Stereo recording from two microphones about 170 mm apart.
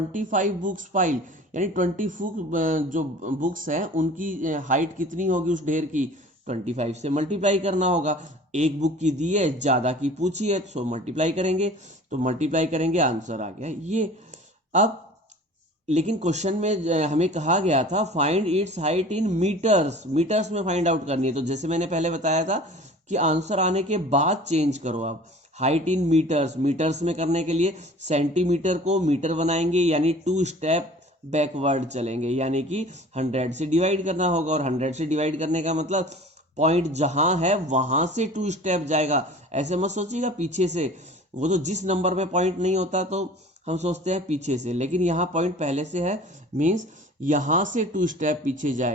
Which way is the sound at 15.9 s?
40° right (ahead or behind).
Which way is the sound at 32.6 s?
45° right (ahead or behind).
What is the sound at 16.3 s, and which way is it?
Speech, 45° right (ahead or behind).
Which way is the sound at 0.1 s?
50° right (ahead or behind).